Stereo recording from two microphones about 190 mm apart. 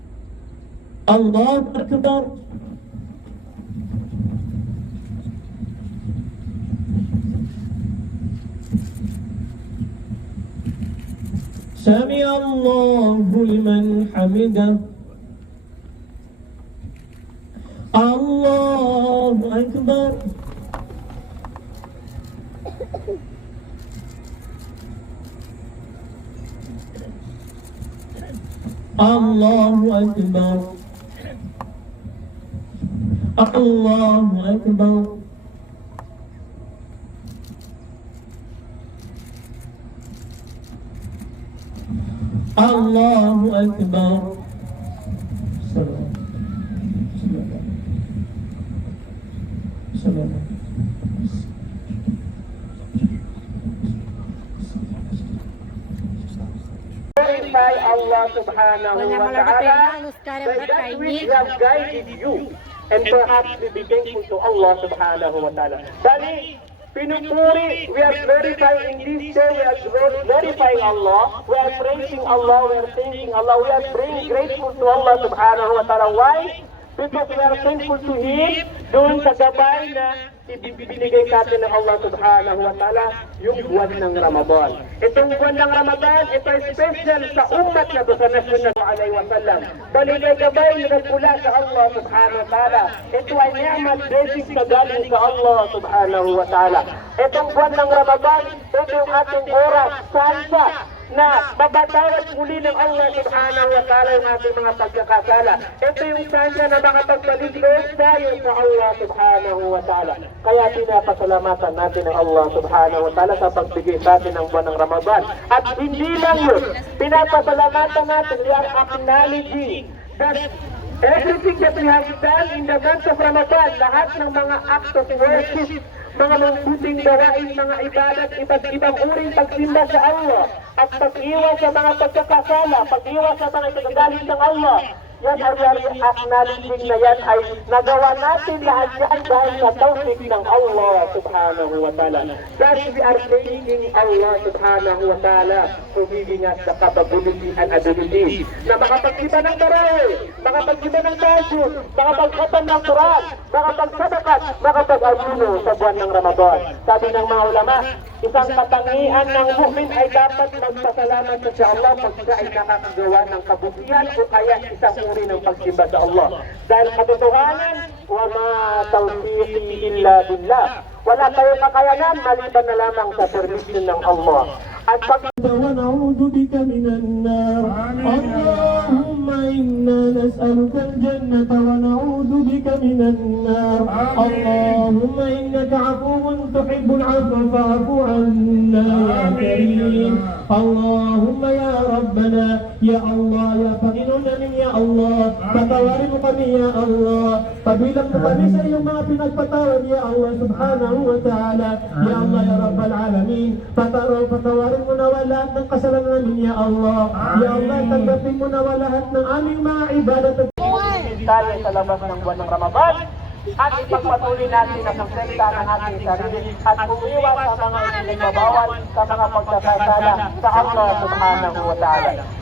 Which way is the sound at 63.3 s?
40° right (ahead or behind).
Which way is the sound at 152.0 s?
35° right (ahead or behind).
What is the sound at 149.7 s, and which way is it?
A man's voice, 60° right (ahead or behind).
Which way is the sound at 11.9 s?
75° right (ahead or behind).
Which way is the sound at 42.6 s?
75° right (ahead or behind).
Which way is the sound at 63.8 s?
55° right (ahead or behind).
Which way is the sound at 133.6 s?
30° left (ahead or behind).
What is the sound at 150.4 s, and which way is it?
Music, 55° right (ahead or behind).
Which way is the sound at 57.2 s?
60° right (ahead or behind).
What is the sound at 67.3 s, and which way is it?
A man's voice, 50° right (ahead or behind).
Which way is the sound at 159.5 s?
50° left (ahead or behind).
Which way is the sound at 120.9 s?
55° left (ahead or behind).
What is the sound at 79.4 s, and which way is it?
Speech, 45° left (ahead or behind).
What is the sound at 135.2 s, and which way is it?
Speech, 15° left (ahead or behind).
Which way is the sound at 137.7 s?
10° right (ahead or behind).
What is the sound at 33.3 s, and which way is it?
Speech, 75° right (ahead or behind).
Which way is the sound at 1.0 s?
75° right (ahead or behind).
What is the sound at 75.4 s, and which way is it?
A man's voice, 5° left (ahead or behind).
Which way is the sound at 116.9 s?
10° left (ahead or behind).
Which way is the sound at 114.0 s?
Centre (ahead or behind).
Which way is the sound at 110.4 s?
30° right (ahead or behind).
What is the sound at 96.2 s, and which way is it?
Speech, centre (ahead or behind).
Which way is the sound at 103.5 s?
40° right (ahead or behind).